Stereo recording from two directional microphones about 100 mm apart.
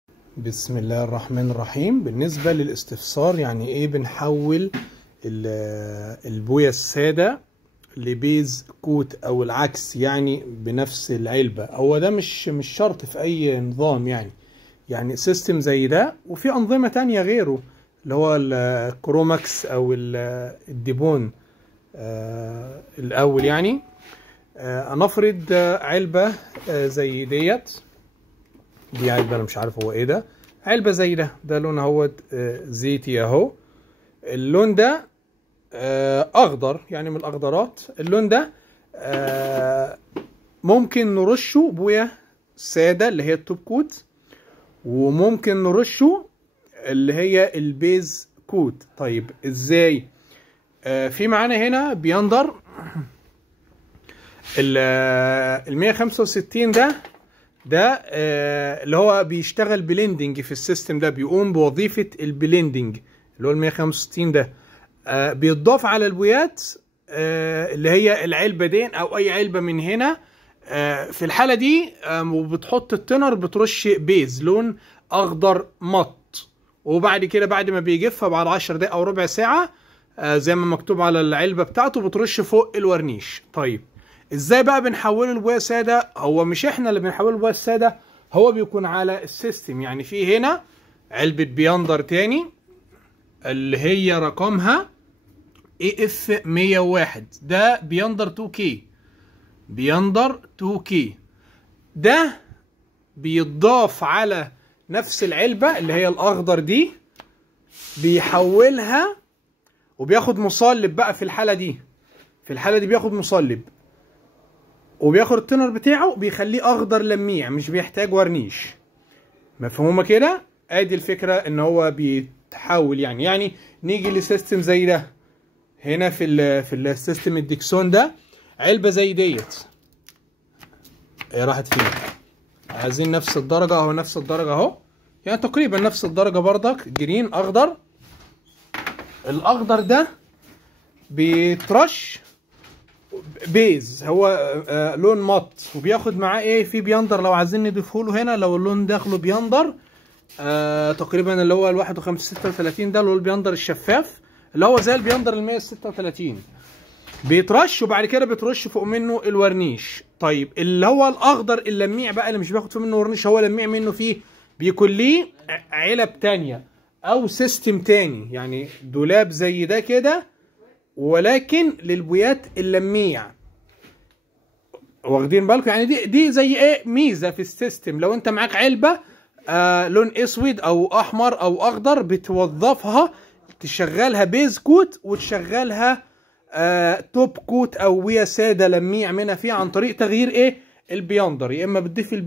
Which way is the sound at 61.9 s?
15° left (ahead or behind).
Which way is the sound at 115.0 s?
15° left (ahead or behind).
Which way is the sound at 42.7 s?
5° left (ahead or behind).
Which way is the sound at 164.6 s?
10° left (ahead or behind).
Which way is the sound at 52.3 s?
10° right (ahead or behind).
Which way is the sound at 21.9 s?
10° left (ahead or behind).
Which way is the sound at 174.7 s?
20° left (ahead or behind).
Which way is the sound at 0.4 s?
45° left (ahead or behind).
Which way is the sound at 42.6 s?
5° left (ahead or behind).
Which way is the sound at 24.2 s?
25° left (ahead or behind).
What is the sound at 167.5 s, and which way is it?
Speech, 60° left (ahead or behind).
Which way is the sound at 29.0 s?
30° left (ahead or behind).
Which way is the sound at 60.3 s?
5° left (ahead or behind).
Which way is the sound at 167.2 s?
40° left (ahead or behind).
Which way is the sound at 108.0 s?
25° left (ahead or behind).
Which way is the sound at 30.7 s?
20° left (ahead or behind).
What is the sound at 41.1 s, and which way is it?
Speech, 10° left (ahead or behind).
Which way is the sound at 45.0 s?
35° left (ahead or behind).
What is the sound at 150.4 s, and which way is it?
A man's voice, 5° left (ahead or behind).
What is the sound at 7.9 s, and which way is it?
Speech, 25° left (ahead or behind).